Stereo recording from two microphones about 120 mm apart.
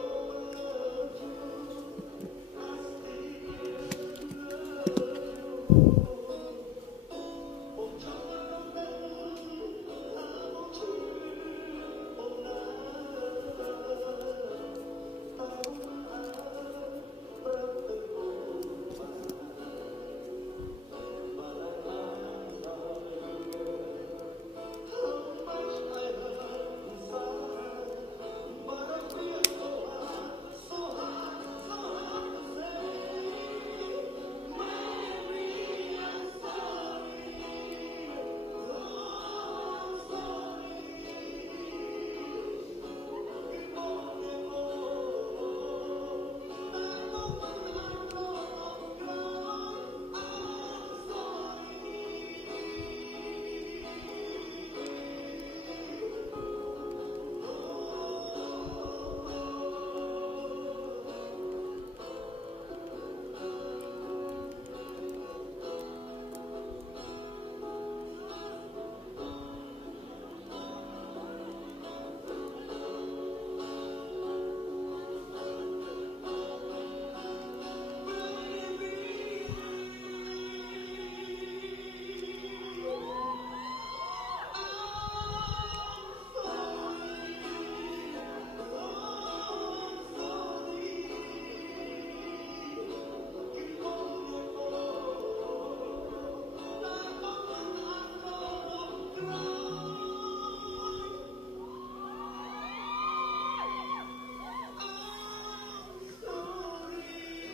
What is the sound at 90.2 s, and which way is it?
Music, 15° right (ahead or behind).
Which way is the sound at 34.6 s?
50° right (ahead or behind).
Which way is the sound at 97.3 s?
50° right (ahead or behind).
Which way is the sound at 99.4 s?
15° right (ahead or behind).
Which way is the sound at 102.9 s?
50° right (ahead or behind).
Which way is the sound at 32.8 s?
50° right (ahead or behind).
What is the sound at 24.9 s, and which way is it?
Music, 50° right (ahead or behind).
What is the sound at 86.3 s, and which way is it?
Music, 50° right (ahead or behind).